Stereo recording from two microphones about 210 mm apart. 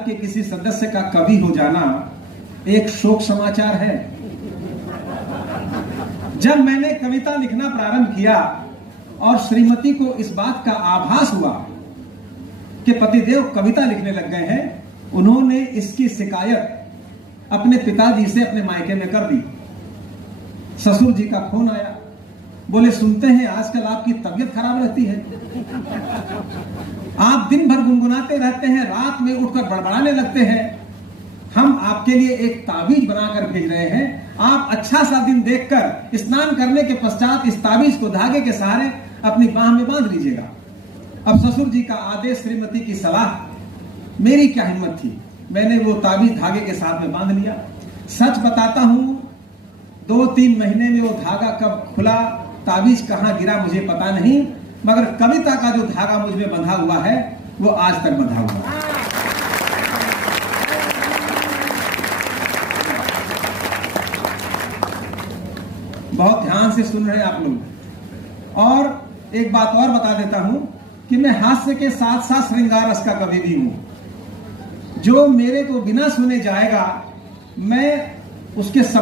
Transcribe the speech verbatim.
कि किसी सदस्य का कवि हो जाना एक शोक समाचार है। जब मैंने कविता लिखना प्रारंभ किया और श्रीमती को इस बात का आभास हुआ कि पतिदेव कविता लिखने लग गए हैं, उन्होंने इसकी शिकायत अपने पिताजी से अपने मायके में कर दी। ससुर जी का फोन आया, बोले सुनते हैं आजकल आपकी तबीयत खराब रहती है, आप दिन भर गुनगुनाते रहते हैं, रात में उठकर बड़बड़ाने लगते हैं। हम आपके लिए एक ताबीज बनाकर भेज रहे हैं, आप अच्छा सा दिन देखकर स्नान करने के पश्चात इस ताबीज को धागे के सहारे अपनी बाह में बांध लीजिएगा। अब ससुर जी का आदेश, श्रीमती की सलाह, मेरी क्या हिम्मत थी, मैंने वो ताबीज धागे के साथ में बांध लिया। सच बताता हूं, दो तीन महीने में वो धागा कब खुला, ताबीज कहां गिरा मुझे पता नहीं, मगर कविता का जो धागा मुझ में बंधा हुआ है वो आज तक बंधा हुआ है। बहुत ध्यान से सुन रहे हैं आप लोग। और एक बात और बता देता हूं कि मैं हास्य के साथ साथ श्रृंगार रस का कवि भी हूं। जो मेरे को बिना सुने जाएगा, मैं उसके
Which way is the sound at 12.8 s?
45° right (ahead or behind).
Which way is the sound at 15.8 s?
50° right (ahead or behind).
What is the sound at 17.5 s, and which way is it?
A man's voice, 50° right (ahead or behind).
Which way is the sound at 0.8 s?
50° right (ahead or behind).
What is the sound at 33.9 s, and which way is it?
A man's voice, 45° right (ahead or behind).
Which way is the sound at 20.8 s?
45° right (ahead or behind).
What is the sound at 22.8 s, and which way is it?
A man's voice, 45° right (ahead or behind).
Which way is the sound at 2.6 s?
50° right (ahead or behind).